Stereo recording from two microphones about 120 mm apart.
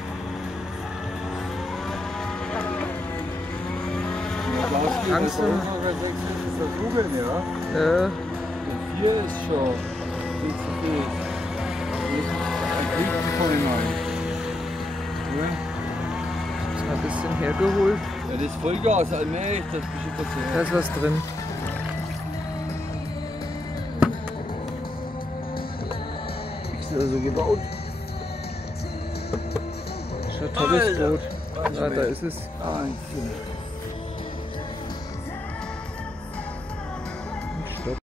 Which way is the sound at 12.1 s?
5° left (ahead or behind).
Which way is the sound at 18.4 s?
70° right (ahead or behind).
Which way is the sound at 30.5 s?
15° right (ahead or behind).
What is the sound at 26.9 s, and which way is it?
Speech, 60° left (ahead or behind).